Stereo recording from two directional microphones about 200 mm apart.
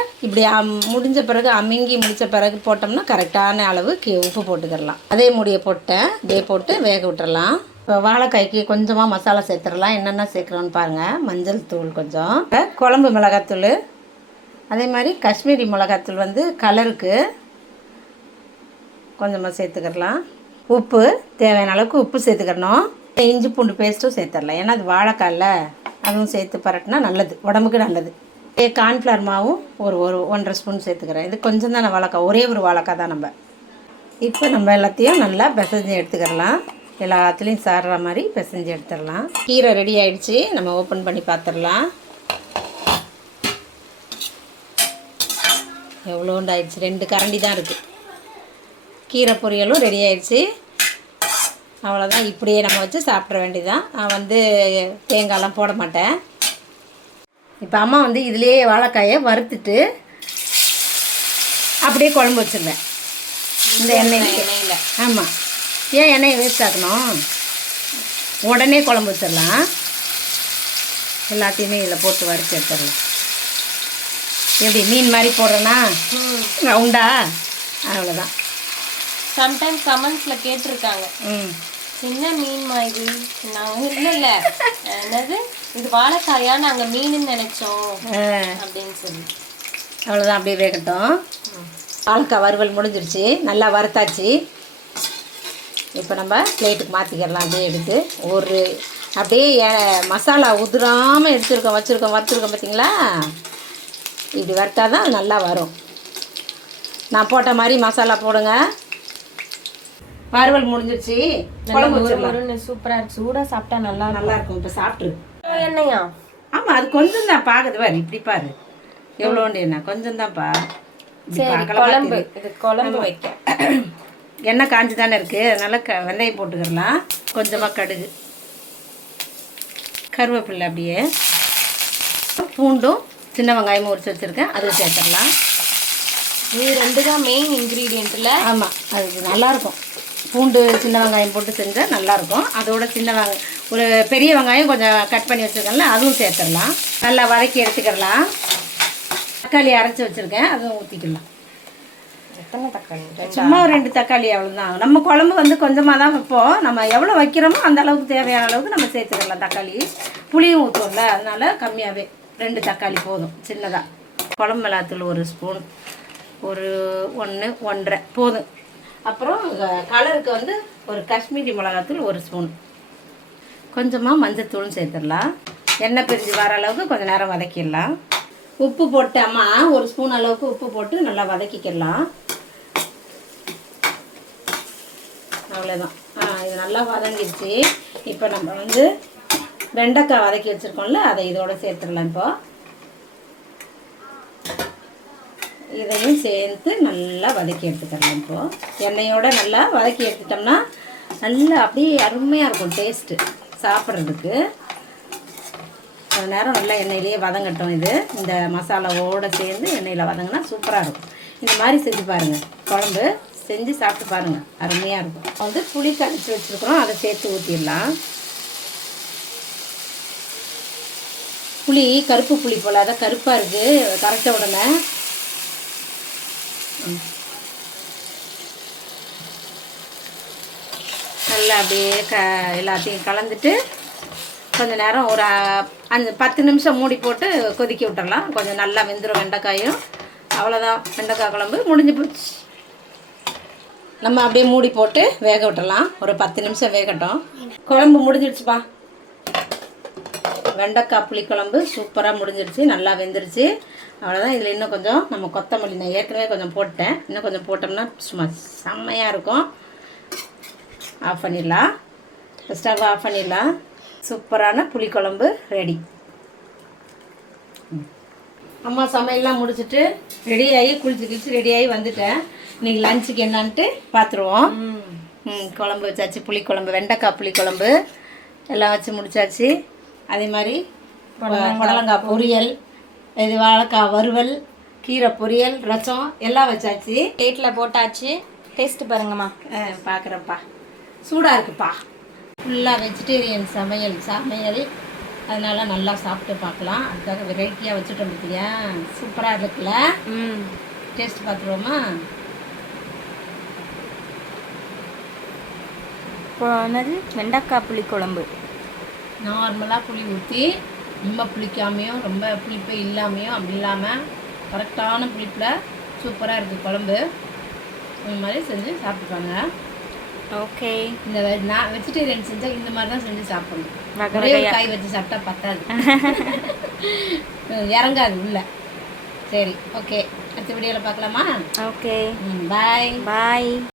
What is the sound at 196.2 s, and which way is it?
Speech, 25° left (ahead or behind).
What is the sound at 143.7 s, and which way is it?
Speech, 5° right (ahead or behind).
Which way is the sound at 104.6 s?
20° right (ahead or behind).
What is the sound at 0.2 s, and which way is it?
Speech, 15° right (ahead or behind).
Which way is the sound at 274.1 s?
15° left (ahead or behind).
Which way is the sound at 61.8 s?
10° right (ahead or behind).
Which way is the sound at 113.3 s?
15° right (ahead or behind).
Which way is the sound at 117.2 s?
10° left (ahead or behind).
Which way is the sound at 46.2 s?
25° right (ahead or behind).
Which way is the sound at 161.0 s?
20° left (ahead or behind).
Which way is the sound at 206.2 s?
15° left (ahead or behind).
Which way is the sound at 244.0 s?
25° right (ahead or behind).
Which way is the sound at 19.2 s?
10° right (ahead or behind).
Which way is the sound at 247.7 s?
25° left (ahead or behind).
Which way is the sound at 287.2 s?
25° right (ahead or behind).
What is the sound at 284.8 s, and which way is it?
A woman's voice, 10° left (ahead or behind).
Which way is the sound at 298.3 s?
20° left (ahead or behind).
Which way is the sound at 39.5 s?
25° right (ahead or behind).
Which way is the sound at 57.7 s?
5° left (ahead or behind).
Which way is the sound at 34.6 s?
20° right (ahead or behind).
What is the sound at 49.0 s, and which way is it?
Speech, 25° right (ahead or behind).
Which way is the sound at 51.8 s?
25° right (ahead or behind).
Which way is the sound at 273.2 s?
30° left (ahead or behind).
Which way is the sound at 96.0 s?
15° right (ahead or behind).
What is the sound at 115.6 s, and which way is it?
Speech, 20° right (ahead or behind).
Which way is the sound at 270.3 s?
15° left (ahead or behind).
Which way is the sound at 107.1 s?
20° right (ahead or behind).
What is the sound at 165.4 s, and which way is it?
Speech, 5° left (ahead or behind).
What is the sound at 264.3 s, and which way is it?
A woman's voice, 10° left (ahead or behind).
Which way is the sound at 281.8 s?
25° left (ahead or behind).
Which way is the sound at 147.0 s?
5° left (ahead or behind).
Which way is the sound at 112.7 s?
25° right (ahead or behind).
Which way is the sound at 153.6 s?
10° left (ahead or behind).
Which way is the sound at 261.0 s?
20° left (ahead or behind).